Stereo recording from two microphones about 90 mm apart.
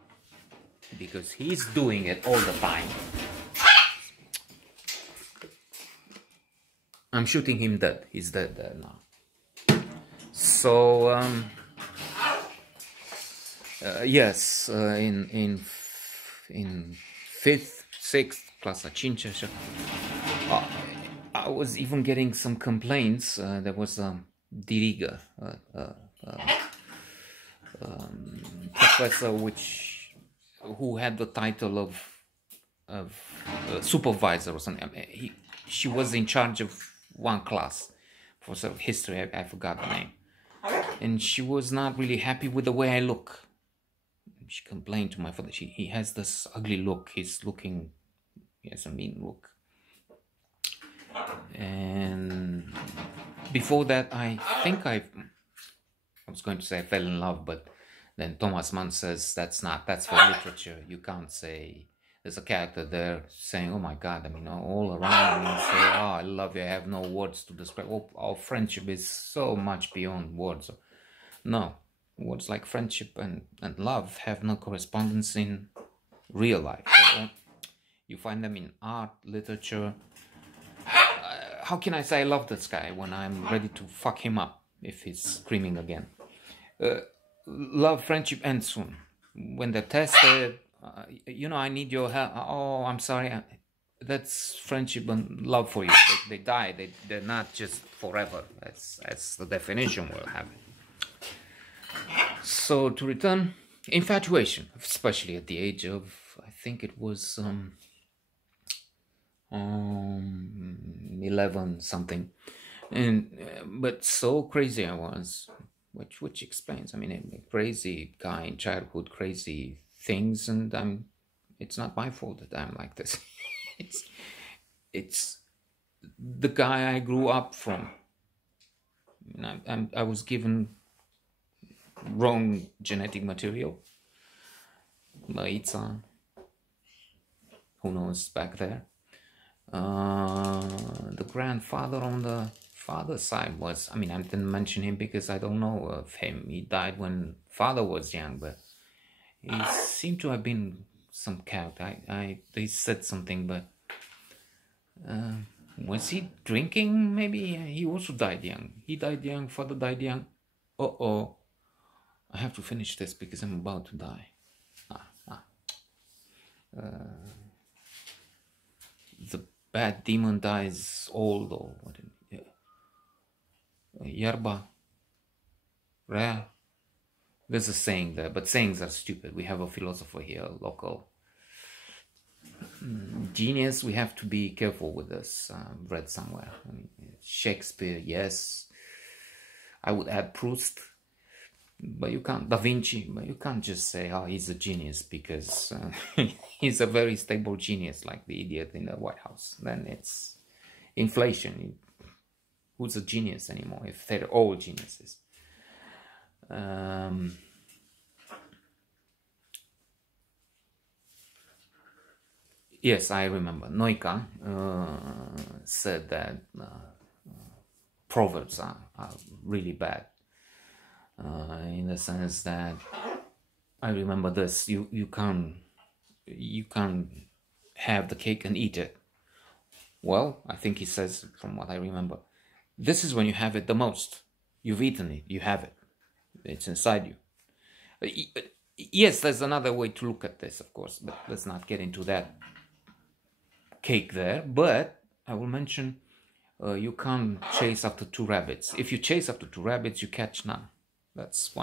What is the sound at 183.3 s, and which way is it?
Speech, 25° right (ahead or behind).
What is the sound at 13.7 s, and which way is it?
Speech, 25° right (ahead or behind).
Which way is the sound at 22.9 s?
10° right (ahead or behind).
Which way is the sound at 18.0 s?
5° right (ahead or behind).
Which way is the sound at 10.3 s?
40° right (ahead or behind).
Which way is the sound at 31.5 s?
15° left (ahead or behind).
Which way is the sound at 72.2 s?
10° right (ahead or behind).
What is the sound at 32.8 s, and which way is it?
Speech, 5° right (ahead or behind).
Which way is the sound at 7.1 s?
45° right (ahead or behind).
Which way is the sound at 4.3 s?
Centre (ahead or behind).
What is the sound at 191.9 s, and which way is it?
Speech, 25° right (ahead or behind).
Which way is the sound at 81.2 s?
5° right (ahead or behind).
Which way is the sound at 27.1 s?
20° right (ahead or behind).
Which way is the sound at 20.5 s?
30° right (ahead or behind).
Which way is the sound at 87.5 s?
20° right (ahead or behind).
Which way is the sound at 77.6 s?
5° right (ahead or behind).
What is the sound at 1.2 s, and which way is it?
Speech, 20° right (ahead or behind).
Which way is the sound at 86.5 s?
25° right (ahead or behind).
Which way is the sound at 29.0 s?
20° right (ahead or behind).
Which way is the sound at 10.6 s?
25° right (ahead or behind).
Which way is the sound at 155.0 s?
15° right (ahead or behind).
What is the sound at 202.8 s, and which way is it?
Speech, 25° right (ahead or behind).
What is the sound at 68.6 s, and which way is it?
Speech, 20° right (ahead or behind).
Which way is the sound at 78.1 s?
5° right (ahead or behind).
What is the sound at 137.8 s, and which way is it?
Speech, 10° right (ahead or behind).